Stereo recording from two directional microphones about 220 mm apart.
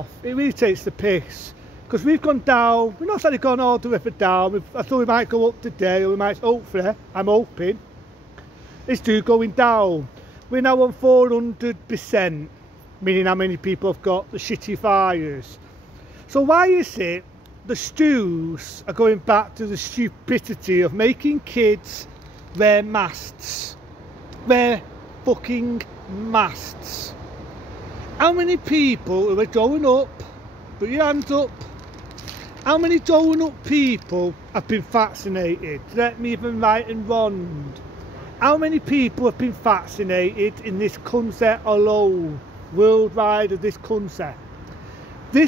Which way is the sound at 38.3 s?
10° right (ahead or behind).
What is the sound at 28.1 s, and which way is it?
Speech, 10° right (ahead or behind).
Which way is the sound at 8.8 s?
5° right (ahead or behind).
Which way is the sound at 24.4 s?
10° right (ahead or behind).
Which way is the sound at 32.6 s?
10° right (ahead or behind).